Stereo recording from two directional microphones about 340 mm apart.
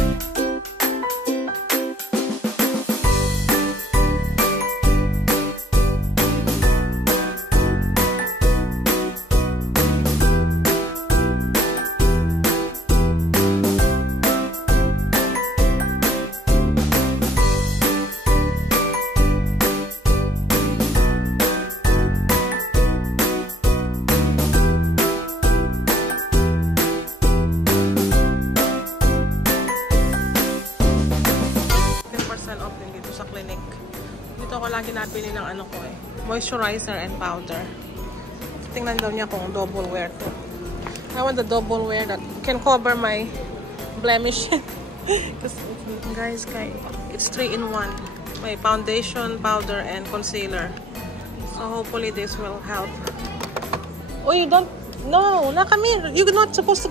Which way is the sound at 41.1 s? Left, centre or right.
Centre.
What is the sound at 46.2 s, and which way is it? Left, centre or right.
Speech, centre.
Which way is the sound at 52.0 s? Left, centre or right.
Centre.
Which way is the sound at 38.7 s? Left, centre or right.
Centre.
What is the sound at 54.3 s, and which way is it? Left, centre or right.
Speech, centre.